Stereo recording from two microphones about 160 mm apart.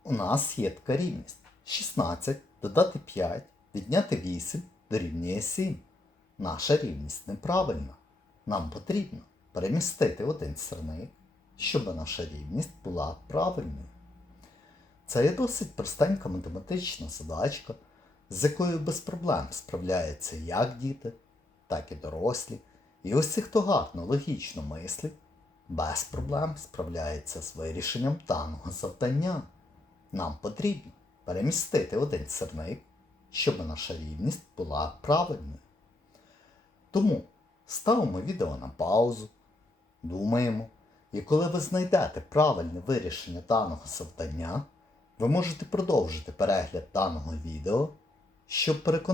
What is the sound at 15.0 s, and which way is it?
Speech, 20° left (ahead or behind).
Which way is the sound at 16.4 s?
25° left (ahead or behind).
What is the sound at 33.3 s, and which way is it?
Speech, 25° left (ahead or behind).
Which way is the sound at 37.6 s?
25° left (ahead or behind).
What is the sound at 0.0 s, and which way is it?
Speech, 15° left (ahead or behind).